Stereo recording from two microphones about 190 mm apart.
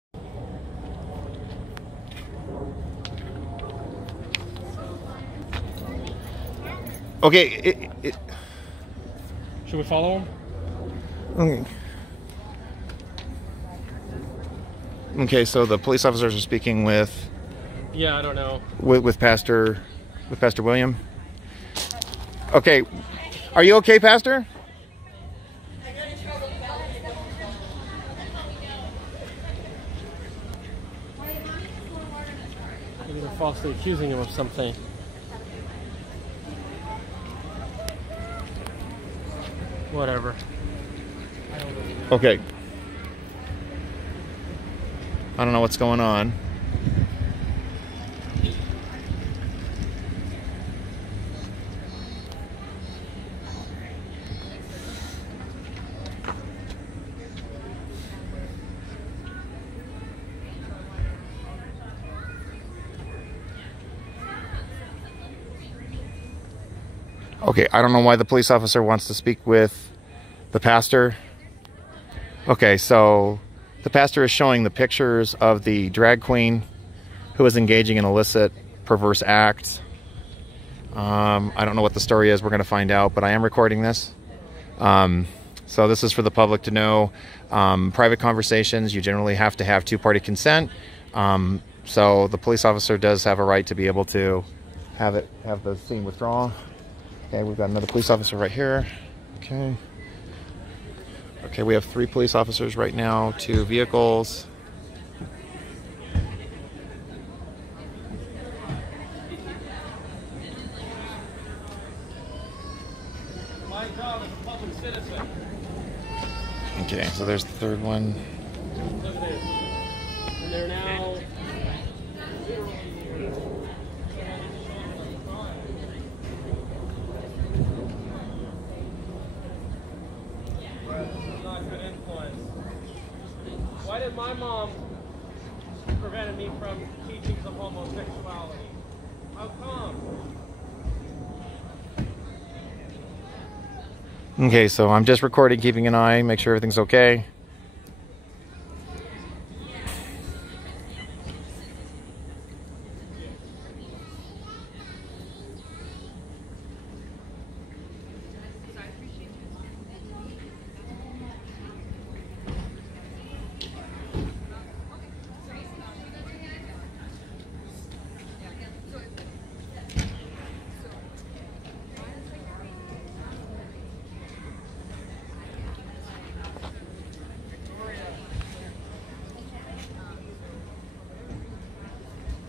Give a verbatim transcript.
Okay. It, it, Should we follow him? Okay. Okay, so the police officers are speaking with. Yeah, I don't know. With, with Pastor, with Pastor William. Okay, are you okay, Pastor? Maybe they're falsely accusing him of something. Whatever. Okay. I don't know what's going on. Okay, I don't know why the police officer wants to speak with the pastor. Okay, so the pastor is showing the pictures of the drag queen who is engaging in illicit, perverse acts. Um, I don't know what the story is. We're going to find out, but I am recording this. Um, so this is for the public to know. Um, private conversations, you generally have to have two-party consent. Um, so the police officer does have a right to be able to have it, have the scene withdrawn. Okay, we've got another police officer right here. Okay. Okay, we have three police officers right now, two vehicles. My job as a public citizen. Okay, so there's the third one. Look at this. And they're now... Why did my mom prevent me from teachings of homosexuality? How come? Okay, so I'm just recording, keeping an eye, make sure everything's okay.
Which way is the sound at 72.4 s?
5° left (ahead or behind).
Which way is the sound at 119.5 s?
45° left (ahead or behind).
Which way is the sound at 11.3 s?
15° left (ahead or behind).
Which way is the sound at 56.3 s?
55° right (ahead or behind).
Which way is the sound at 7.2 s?
Centre (ahead or behind).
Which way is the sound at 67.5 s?
Centre (ahead or behind).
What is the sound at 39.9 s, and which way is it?
Speech, 20° right (ahead or behind).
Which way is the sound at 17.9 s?
25° right (ahead or behind).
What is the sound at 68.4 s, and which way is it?
Speech, centre (ahead or behind).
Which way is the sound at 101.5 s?
Centre (ahead or behind).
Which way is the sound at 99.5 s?
15° right (ahead or behind).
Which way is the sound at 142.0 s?
50° right (ahead or behind).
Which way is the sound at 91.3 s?
Centre (ahead or behind).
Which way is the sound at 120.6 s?
45° left (ahead or behind).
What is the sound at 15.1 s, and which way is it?
Speech, 5° left (ahead or behind).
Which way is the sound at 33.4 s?
30° right (ahead or behind).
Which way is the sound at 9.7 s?
45° right (ahead or behind).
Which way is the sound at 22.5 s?
10° left (ahead or behind).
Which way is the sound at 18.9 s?
15° left (ahead or behind).